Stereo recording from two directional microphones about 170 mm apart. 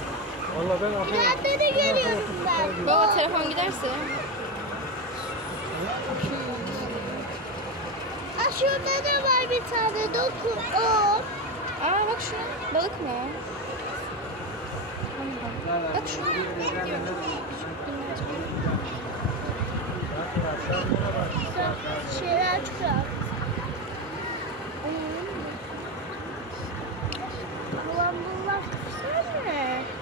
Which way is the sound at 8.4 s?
65° right (ahead or behind).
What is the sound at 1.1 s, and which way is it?
A child's voice, 70° right (ahead or behind).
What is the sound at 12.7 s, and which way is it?
Speech, 55° right (ahead or behind).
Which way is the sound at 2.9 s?
40° right (ahead or behind).